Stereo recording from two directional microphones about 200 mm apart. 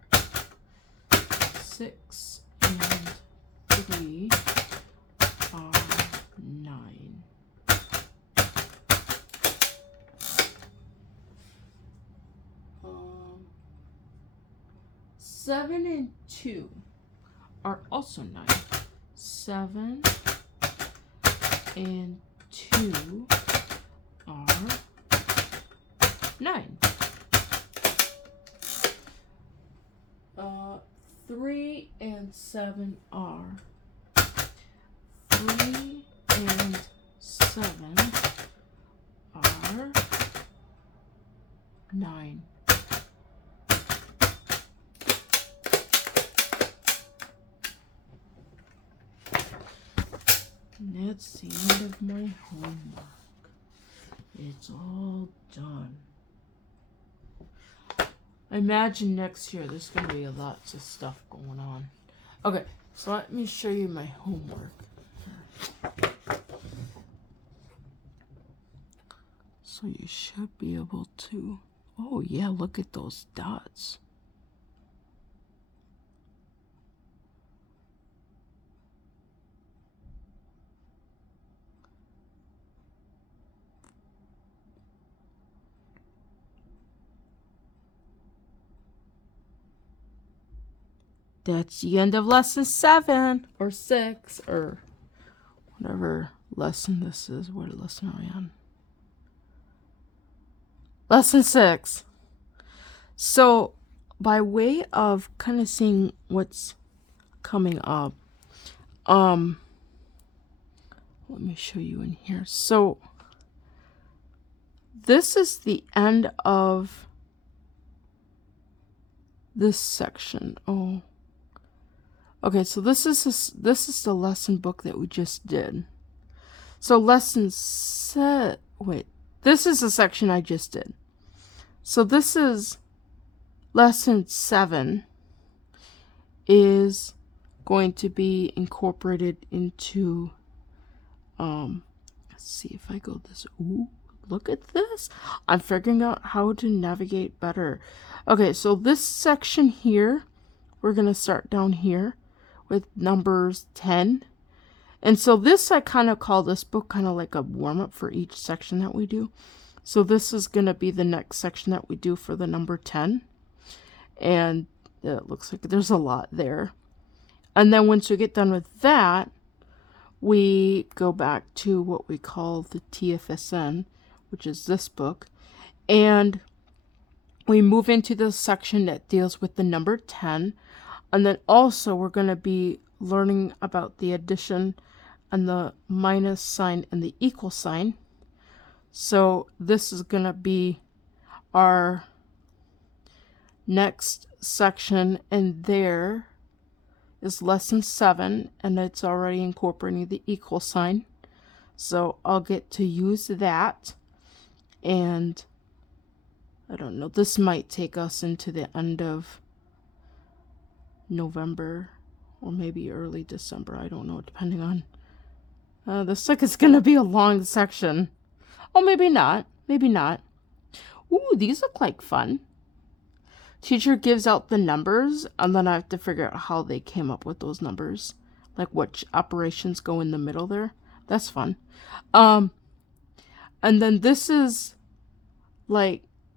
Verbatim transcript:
six and three are nine. Um, seven and two are also nine. Seven and two are nine. Uh, three and seven are three and seven are nine. And that's the end of my homework. It's all done. I imagine next year there's going to be lots of stuff going on. Okay, so let me show you my homework. So you should be able to... Oh yeah, look at those dots. That's the end of lesson seven or six or whatever lesson this is. What lesson are we on? Lesson six. So by way of kind of seeing what's coming up, um, let me show you in here. So this is the end of this section. Oh. Okay, so this is a, this is the lesson book that we just did. So lesson set. Wait, this is the section I just did. So this is lesson seven. Is going to be incorporated into. Um, let's see if I go this. Ooh, look at this! I'm figuring out how to navigate better. Okay, so this section here, we're gonna start down here with numbers ten. And so this, I kind of call this book kind of like a warm-up for each section that we do. So this is going to be the next section that we do for the number ten. And it looks like there's a lot there. And then once we get done with that, we go back to what we call the T F S N, which is this book. And we move into the section that deals with the number ten. And then also we're going to be learning about the addition and the minus sign and the equal sign. So this is going to be our next section, and there is lesson seven, and it's already incorporating the equal sign. So I'll get to use that, and I don't know, this might take us into the end of November or maybe early December. I don't know, depending on uh, this like it's gonna be a long section. Oh, maybe not. Maybe not. Ooh, these look like fun. Teacher gives out the numbers, and then I have to figure out how they came up with those numbers, like which operations go in the middle there. That's fun. Um, and then this is like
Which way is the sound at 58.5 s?
30° left (ahead or behind).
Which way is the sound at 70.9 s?
25° left (ahead or behind).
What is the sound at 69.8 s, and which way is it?
Speech, 20° left (ahead or behind).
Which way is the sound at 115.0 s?
20° left (ahead or behind).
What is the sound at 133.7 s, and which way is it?
A woman's voice, 20° left (ahead or behind).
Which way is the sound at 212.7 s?
25° left (ahead or behind).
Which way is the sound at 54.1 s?
65° left (ahead or behind).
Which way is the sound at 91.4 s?
20° left (ahead or behind).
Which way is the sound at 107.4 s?
15° left (ahead or behind).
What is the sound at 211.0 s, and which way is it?
Speech, 20° left (ahead or behind).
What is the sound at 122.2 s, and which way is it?
A woman's voice, 25° left (ahead or behind).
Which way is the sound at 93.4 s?
40° left (ahead or behind).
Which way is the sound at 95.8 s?
20° left (ahead or behind).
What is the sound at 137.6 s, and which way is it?
A woman's voice, 30° left (ahead or behind).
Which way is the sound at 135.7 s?
25° left (ahead or behind).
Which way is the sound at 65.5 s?
70° left (ahead or behind).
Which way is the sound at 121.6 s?
25° left (ahead or behind).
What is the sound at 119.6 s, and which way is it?
A woman's voice, 25° left (ahead or behind).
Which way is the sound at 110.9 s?
25° left (ahead or behind).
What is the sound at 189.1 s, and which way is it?
A woman's voice, 20° left (ahead or behind).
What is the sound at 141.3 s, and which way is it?
Speech, 25° left (ahead or behind).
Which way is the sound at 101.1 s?
20° left (ahead or behind).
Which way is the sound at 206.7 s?
25° left (ahead or behind).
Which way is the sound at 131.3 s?
15° left (ahead or behind).